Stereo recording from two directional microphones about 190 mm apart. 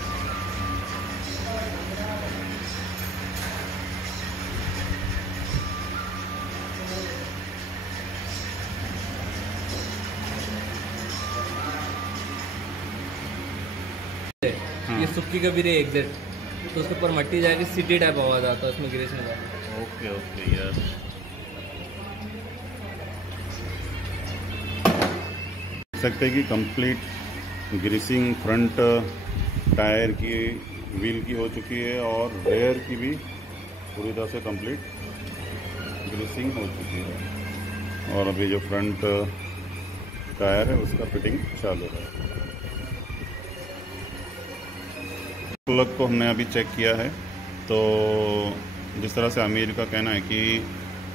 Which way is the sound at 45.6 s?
10° left (ahead or behind).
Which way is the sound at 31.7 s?
10° left (ahead or behind).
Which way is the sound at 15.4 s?
55° right (ahead or behind).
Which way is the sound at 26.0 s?
15° left (ahead or behind).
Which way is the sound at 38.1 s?
10° left (ahead or behind).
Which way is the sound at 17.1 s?
50° right (ahead or behind).